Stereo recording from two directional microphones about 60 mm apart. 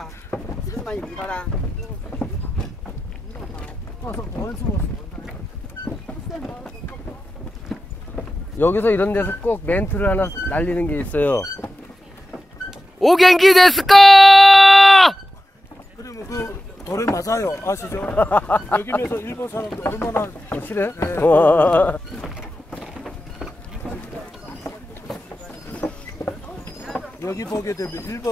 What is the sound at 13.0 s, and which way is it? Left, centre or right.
Speech, centre.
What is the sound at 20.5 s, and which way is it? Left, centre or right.
Speech, left.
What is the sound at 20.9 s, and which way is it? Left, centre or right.
Speech, left.